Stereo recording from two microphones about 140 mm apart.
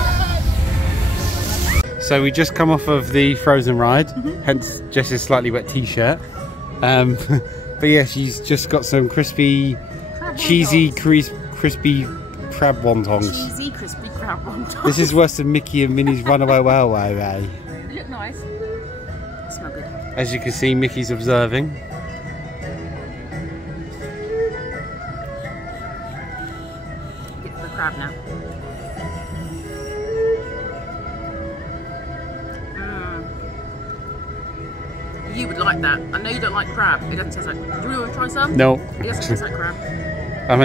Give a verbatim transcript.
So we just come off of the Frozen ride, mm-hmm. hence Jess's slightly wet t-shirt. Um, but yeah, she's just got some crispy, crab cheesy, cris crispy crab wontons. Cheesy, crispy crab wontons. This is worse than Mickey and Minnie's Runaway Railway, eh? They look nice. They smell good. As you can see, Mickey's observing. Get the crab now. You would like that. I know you don't like crab. It doesn't taste like... Do you want to try some? No. It doesn't taste like crab.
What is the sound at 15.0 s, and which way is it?
Speech, 60° left (ahead or behind).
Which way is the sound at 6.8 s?
40° left (ahead or behind).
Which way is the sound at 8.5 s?
55° left (ahead or behind).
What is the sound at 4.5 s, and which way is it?
Speech, 15° left (ahead or behind).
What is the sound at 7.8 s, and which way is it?
Speech, 20° left (ahead or behind).